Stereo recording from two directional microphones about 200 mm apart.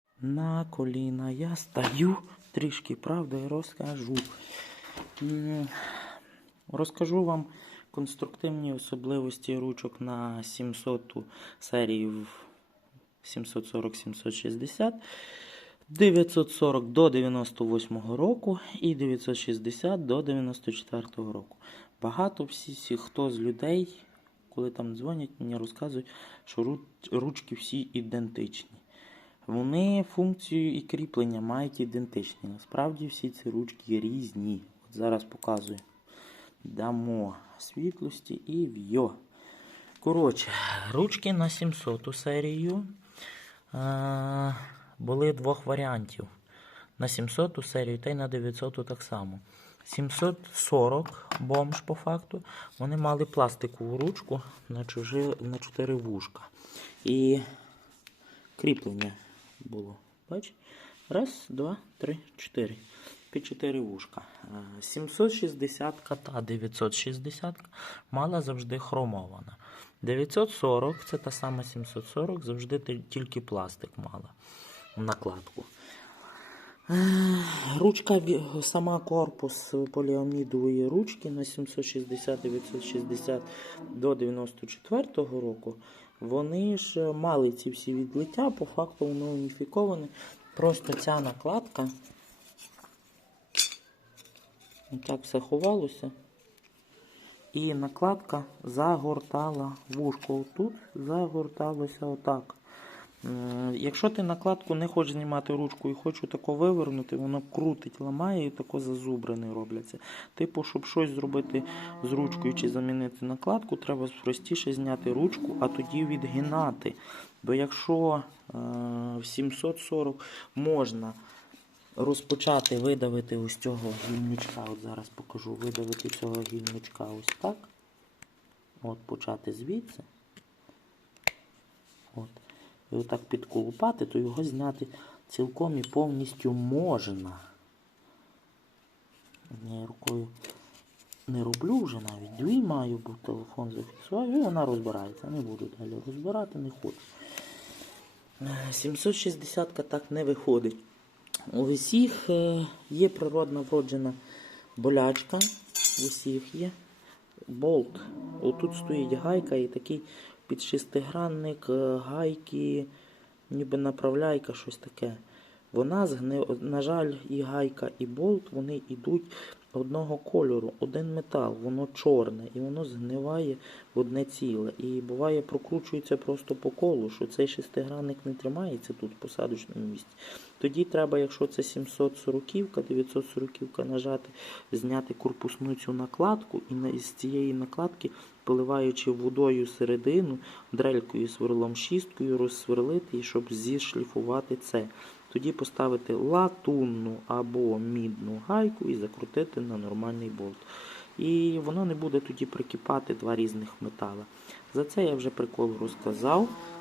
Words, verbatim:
На коліна я стаю, трішки правди розкажу. Розкажу вам конструктивні особливості ручок на сімсоту серії сімсот сорок сімсот шістдесят, дев'ятсот сорок до дев'яносто восьмого року і дев'ятсот шістдесят до дев'яносто четвертого року. Багато всі, хто з людей, коли там дзвонять, мені розказують, що ручки всі ідентичні. Вони функцію і кріплення мають ідентичні. Насправді всі ці ручки різні. От зараз показую. Дамо світлості і вйо. Коротше, ручки на сімсоту серію а, були двох варіантів. На сімсоту серію та й на дев'ятсоту так само. сімсот сорок бомж по факту, вони мали пластикову ручку на, чужі, на чотири вушка. І кріплення було. Бач? Раз, два, три, чотири. Під чотири вушка. сімсот шістдесят та дев'ятсот шістдесят мала завжди хромована. дев'ятсот сорок, це та сама сімсот сорок, завжди тільки пластик мала в накладку. Ручка, сама корпус поліамідової ручки на сімсот шістдесят дев'ятсот шістдесят до дев'яносто четвертого року, вони ж мали ці всі відлиття, по факту воно уніфіковане. Просто ця накладка, так все ховалося, і накладка загортала вушко. Тут загорталося отак. Якщо ти накладку не хочеш знімати ручку і хочеш тако вивернути, воно крутить, ламає і тако зазубрини робляться. Типу, щоб щось зробити з ручкою чи замінити накладку, треба простіше зняти ручку, а тоді відгинати. Бо якщо е, в сімсот сорок можна розпочати видавити ось цього гільничка, от зараз покажу, видавити цього гільничка ось так. От почати звідси. От. І отак підколупати, то його зняти цілком і повністю можна. Я рукою не роблю вже навіть, дві маю, бо телефон зафіксував, і вона розбирається. Не буду далі розбирати, не хочу. сімсот шістдесят так не виходить. У всіх є природна вроджена болячка, у всіх є болт. Отут стоїть гайка і такий під шестигранник, гайки, ніби направляйка, щось таке. Вона, на жаль, і гайка, і болт, вони йдуть одного кольору, один метал, воно чорне, і воно згниває в одне ціле. І буває, прокручується просто по колу, що цей шестигранник не тримається тут в посадочному місці. Тоді треба, якщо це сімсот сорок, дев'ятсот сорок, нажати, зняти корпусну цю накладку, і з цієї накладки, поливаючи водою середину, дрелькою сверлом шісткою розсверлити, і щоб зішліфувати це. Тоді поставити латунну або мідну гайку і закрутити на нормальний болт. І воно не буде тоді прикипати два різних метала. За це я вже прикол розказав.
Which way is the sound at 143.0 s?
Centre (ahead or behind).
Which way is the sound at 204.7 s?
Centre (ahead or behind).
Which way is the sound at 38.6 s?
25° left (ahead or behind).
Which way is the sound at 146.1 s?
15° left (ahead or behind).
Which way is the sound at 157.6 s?
5° right (ahead or behind).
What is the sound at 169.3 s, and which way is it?
Speech, centre (ahead or behind).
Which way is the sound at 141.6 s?
5° left (ahead or behind).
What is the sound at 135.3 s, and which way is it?
Speech, 20° left (ahead or behind).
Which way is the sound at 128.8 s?
20° left (ahead or behind).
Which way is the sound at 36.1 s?
10° left (ahead or behind).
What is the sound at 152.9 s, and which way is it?
Speech, 15° left (ahead or behind).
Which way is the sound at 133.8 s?
10° right (ahead or behind).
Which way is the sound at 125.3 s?
20° left (ahead or behind).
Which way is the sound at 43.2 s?
5° left (ahead or behind).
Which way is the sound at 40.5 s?
Centre (ahead or behind).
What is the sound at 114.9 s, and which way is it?
Speech, 5° left (ahead or behind).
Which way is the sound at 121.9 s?
20° left (ahead or behind).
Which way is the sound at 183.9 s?
Centre (ahead or behind).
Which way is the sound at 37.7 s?
10° left (ahead or behind).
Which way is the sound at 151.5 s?
20° left (ahead or behind).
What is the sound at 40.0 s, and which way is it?
Speech, 15° left (ahead or behind).